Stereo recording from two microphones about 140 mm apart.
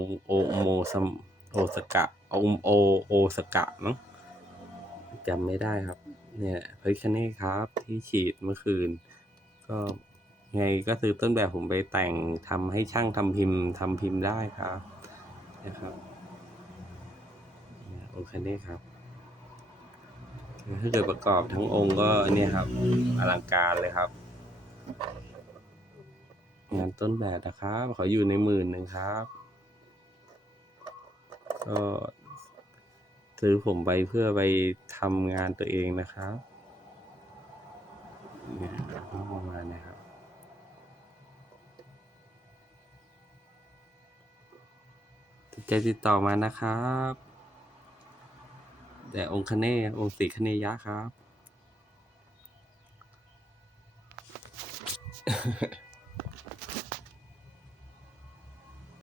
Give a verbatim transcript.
โอโมซัมโอสกะโอโอโอสกะมั้งจำไม่ได้ครับเนี่ยเฮ้ยคันนี้ครับที่ฉีดเมื่อคืนก็ไงก็ซื้อต้นแบบผมไปแต่งทำให้ช่างทำพิมพ์ทำพิมพ์ได้ครับนะครับโอเคนี่ครับถ้าเกิดประกอบทั้งองค์ก็เนี่ยครับอลังการเลยครับงานต้นแบบนะครับเขาอยู่ในหมื่นหนึ่งครับก็ซื้อผมไปเพื่อไปทำงานตัวเองนะครับเนี่ยประมาณนี้ครับใจติดต่อมานะครับแต่องค์คเนศองค์สีคเนยะครับ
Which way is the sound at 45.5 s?
10° right (ahead or behind).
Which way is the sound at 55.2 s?
5° right (ahead or behind).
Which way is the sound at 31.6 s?
20° right (ahead or behind).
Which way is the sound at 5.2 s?
10° right (ahead or behind).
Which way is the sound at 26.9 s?
30° right (ahead or behind).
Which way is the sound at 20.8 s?
20° right (ahead or behind).